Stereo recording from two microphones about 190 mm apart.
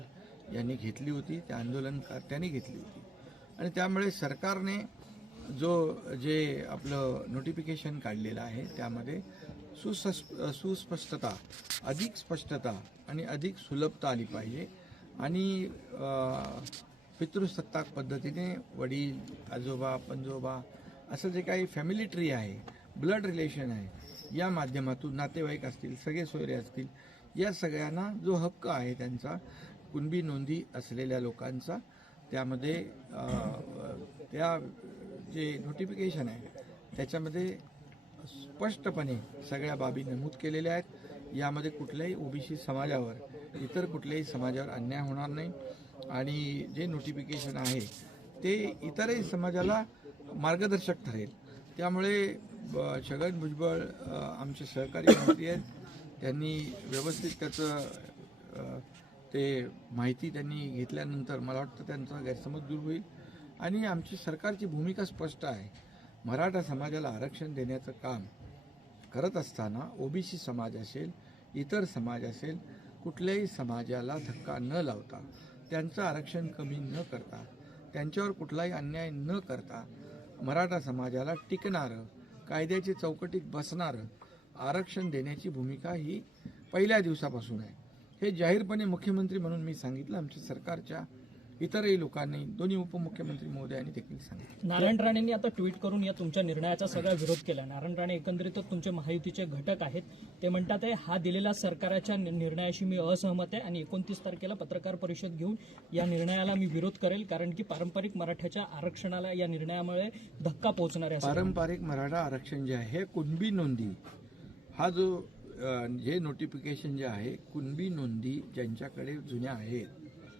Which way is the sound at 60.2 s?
Centre (ahead or behind).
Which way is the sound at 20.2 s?
5° right (ahead or behind).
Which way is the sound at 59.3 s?
Centre (ahead or behind).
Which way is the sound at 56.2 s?
Centre (ahead or behind).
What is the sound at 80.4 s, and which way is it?
A man's voice, centre (ahead or behind).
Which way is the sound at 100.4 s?
35° right (ahead or behind).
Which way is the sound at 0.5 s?
5° right (ahead or behind).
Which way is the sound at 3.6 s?
Centre (ahead or behind).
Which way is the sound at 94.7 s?
35° right (ahead or behind).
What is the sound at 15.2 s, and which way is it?
A man's voice, 5° right (ahead or behind).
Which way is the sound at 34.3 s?
5° right (ahead or behind).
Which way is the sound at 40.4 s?
Centre (ahead or behind).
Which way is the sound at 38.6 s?
5° right (ahead or behind).